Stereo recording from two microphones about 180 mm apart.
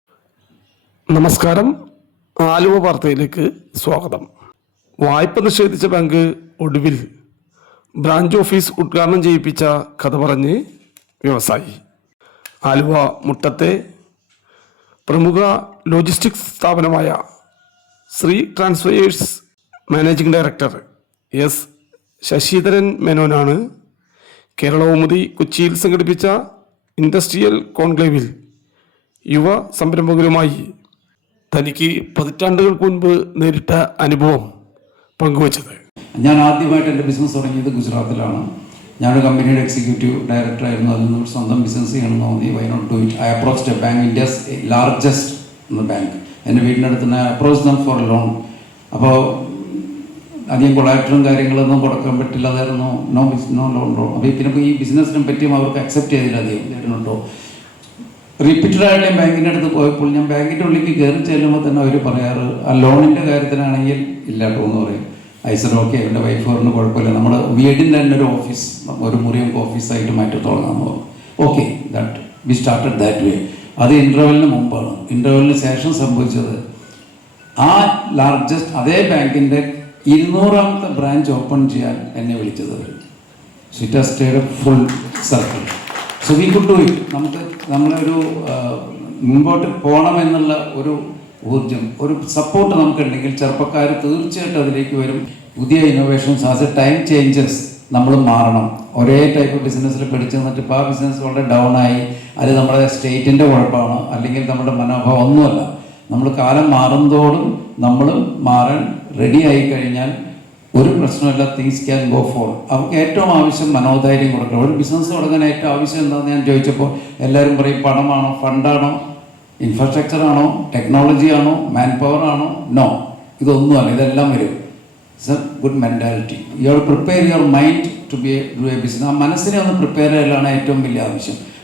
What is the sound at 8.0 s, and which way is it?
A man's voice, 55° left (ahead or behind).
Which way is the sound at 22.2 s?
55° left (ahead or behind).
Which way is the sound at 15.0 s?
55° left (ahead or behind).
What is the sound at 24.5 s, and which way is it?
A man's voice, 60° left (ahead or behind).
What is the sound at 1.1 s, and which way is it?
A man's voice, 55° left (ahead or behind).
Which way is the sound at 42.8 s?
55° left (ahead or behind).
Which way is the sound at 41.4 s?
35° left (ahead or behind).